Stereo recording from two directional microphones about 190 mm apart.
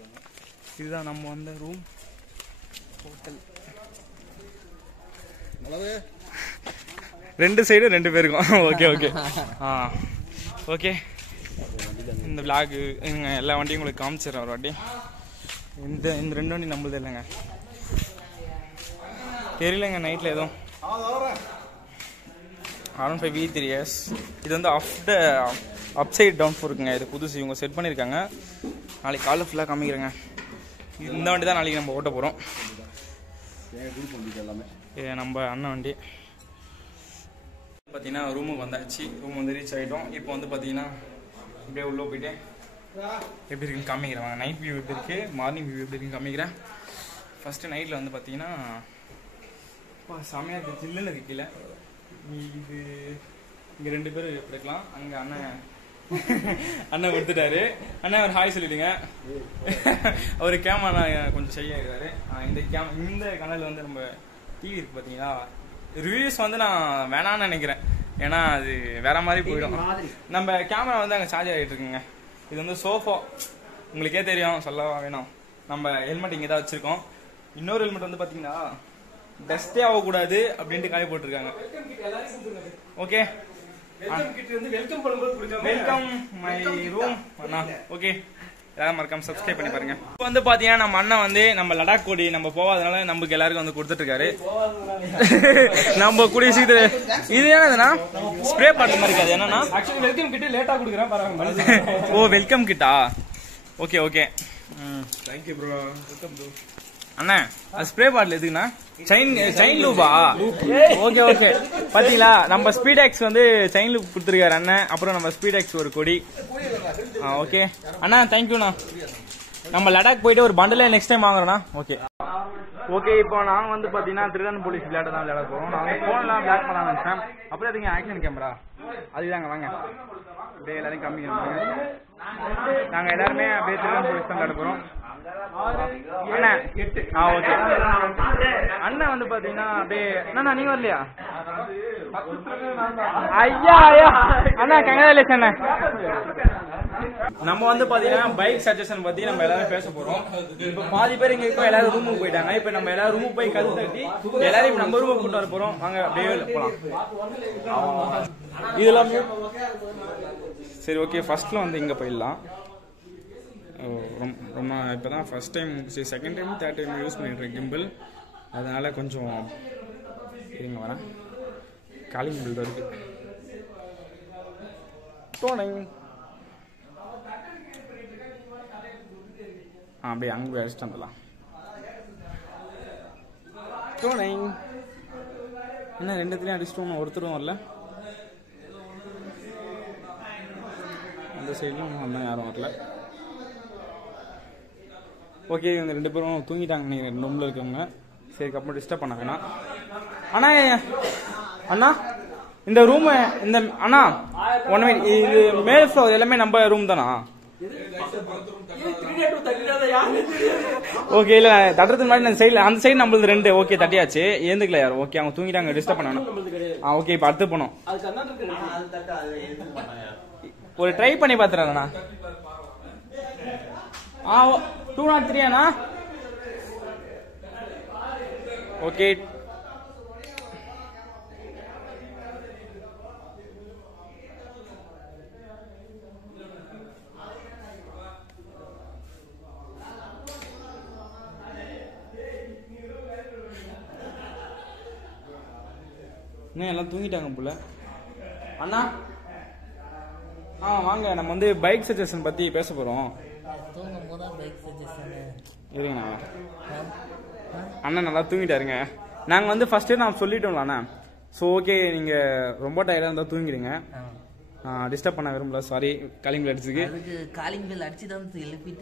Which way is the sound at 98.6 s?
5° right (ahead or behind).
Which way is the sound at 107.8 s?
10° right (ahead or behind).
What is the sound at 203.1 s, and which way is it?
A man's voice, 10° left (ahead or behind).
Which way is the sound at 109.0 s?
15° left (ahead or behind).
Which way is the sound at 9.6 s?
15° right (ahead or behind).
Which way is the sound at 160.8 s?
Centre (ahead or behind).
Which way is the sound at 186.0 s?
20° left (ahead or behind).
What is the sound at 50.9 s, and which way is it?
A man's voice, 20° left (ahead or behind).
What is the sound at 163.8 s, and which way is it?
A man's voice, 45° left (ahead or behind).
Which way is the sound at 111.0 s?
20° left (ahead or behind).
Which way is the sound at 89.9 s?
5° right (ahead or behind).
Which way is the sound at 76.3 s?
10° left (ahead or behind).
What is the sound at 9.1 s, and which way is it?
Speech, 35° right (ahead or behind).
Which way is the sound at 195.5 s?
10° left (ahead or behind).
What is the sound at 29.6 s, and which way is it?
A man's voice, 10° right (ahead or behind).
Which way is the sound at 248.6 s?
30° left (ahead or behind).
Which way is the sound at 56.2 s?
25° left (ahead or behind).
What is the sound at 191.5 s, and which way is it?
A man's voice, 25° right (ahead or behind).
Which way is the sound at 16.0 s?
15° right (ahead or behind).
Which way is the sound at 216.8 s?
20° right (ahead or behind).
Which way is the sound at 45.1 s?
5° right (ahead or behind).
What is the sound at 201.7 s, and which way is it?
A man's voice, 20° right (ahead or behind).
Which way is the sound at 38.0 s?
Centre (ahead or behind).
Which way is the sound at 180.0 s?
10° right (ahead or behind).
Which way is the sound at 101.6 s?
10° right (ahead or behind).